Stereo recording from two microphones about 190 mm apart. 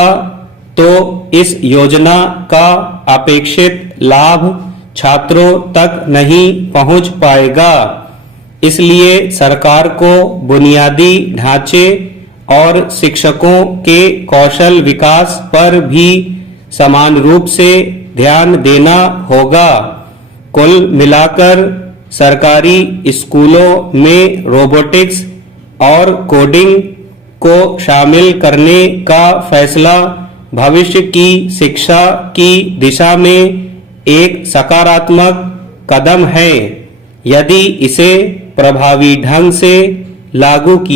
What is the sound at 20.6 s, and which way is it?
A man's voice, 35° left (ahead or behind).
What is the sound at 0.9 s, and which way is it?
Speech, 30° left (ahead or behind).